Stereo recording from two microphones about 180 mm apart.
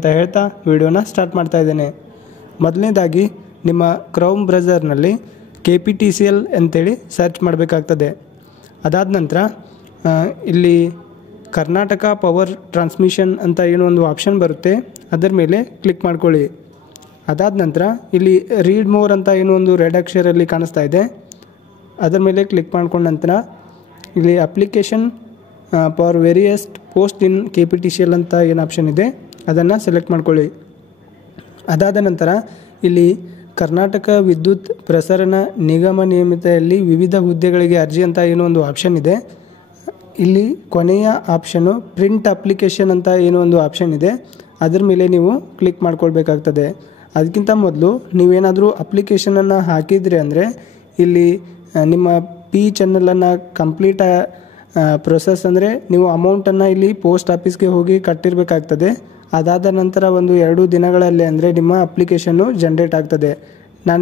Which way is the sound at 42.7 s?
40° left (ahead or behind).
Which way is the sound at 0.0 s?
45° left (ahead or behind).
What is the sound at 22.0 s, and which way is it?
Speech, 45° left (ahead or behind).